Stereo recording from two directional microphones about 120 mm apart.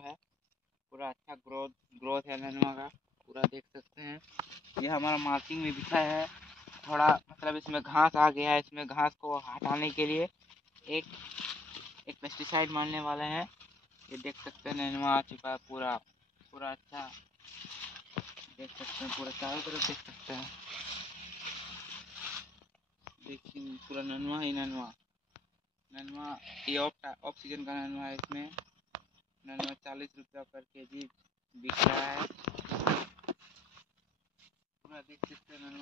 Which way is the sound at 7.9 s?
15° right (ahead or behind).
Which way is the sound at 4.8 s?
30° left (ahead or behind).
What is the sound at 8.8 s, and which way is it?
Speech, 10° left (ahead or behind).